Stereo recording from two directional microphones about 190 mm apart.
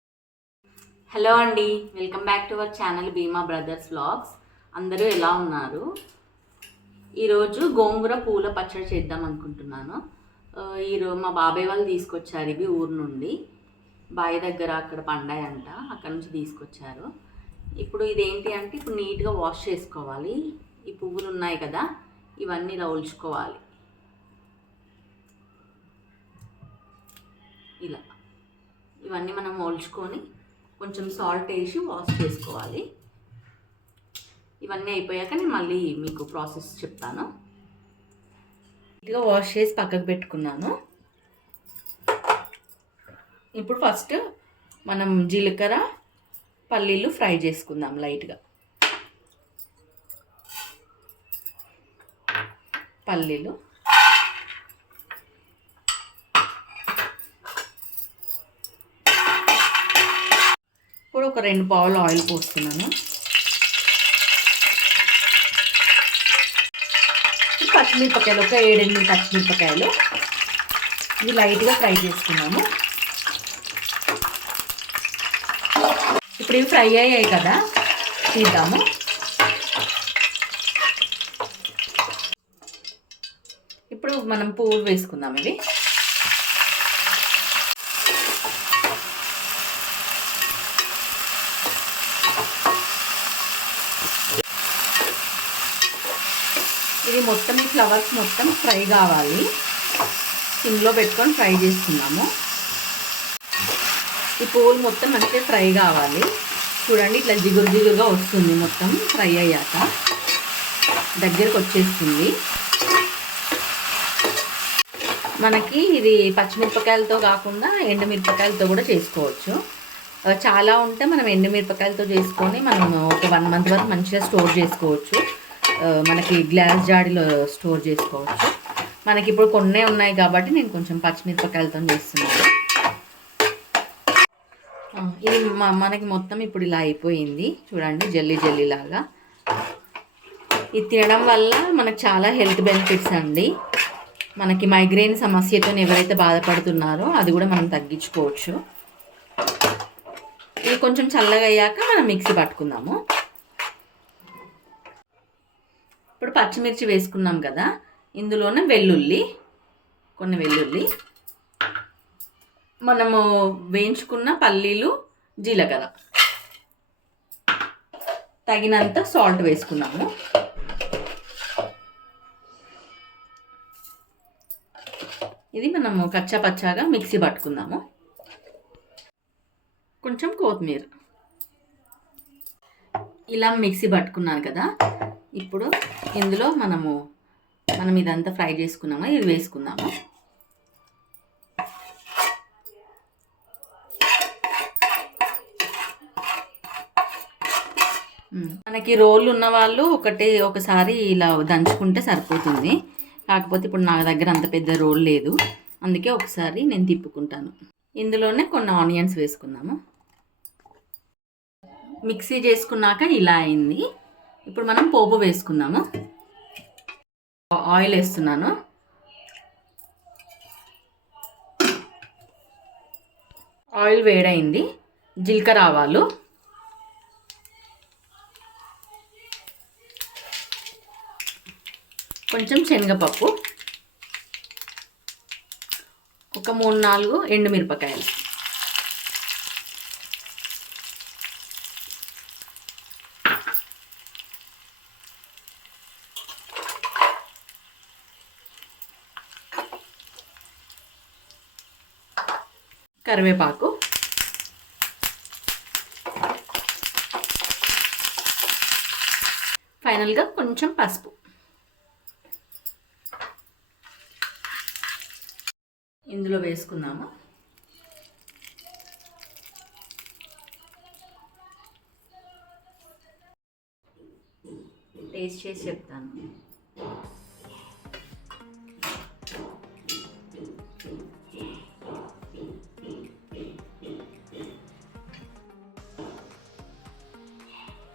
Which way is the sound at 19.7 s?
5° right (ahead or behind).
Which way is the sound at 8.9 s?
5° right (ahead or behind).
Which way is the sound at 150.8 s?
50° right (ahead or behind).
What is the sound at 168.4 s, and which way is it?
Speech, 50° right (ahead or behind).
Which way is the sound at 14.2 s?
5° right (ahead or behind).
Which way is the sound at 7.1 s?
5° right (ahead or behind).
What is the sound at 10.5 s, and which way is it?
A woman's voice, 5° right (ahead or behind).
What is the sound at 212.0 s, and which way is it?
A woman's voice, 60° right (ahead or behind).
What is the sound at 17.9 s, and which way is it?
A woman's voice, 5° right (ahead or behind).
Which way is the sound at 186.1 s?
55° right (ahead or behind).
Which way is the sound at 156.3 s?
50° right (ahead or behind).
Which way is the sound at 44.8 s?
45° right (ahead or behind).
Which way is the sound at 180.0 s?
50° right (ahead or behind).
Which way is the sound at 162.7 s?
50° right (ahead or behind).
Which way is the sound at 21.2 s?
5° right (ahead or behind).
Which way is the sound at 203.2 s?
50° right (ahead or behind).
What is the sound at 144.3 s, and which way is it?
Speech, 50° right (ahead or behind).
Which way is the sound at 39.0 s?
50° right (ahead or behind).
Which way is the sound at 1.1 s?
Centre (ahead or behind).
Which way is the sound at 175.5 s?
50° right (ahead or behind).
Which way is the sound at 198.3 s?
50° right (ahead or behind).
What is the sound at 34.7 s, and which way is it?
A woman's voice, 5° right (ahead or behind).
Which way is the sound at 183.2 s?
55° right (ahead or behind).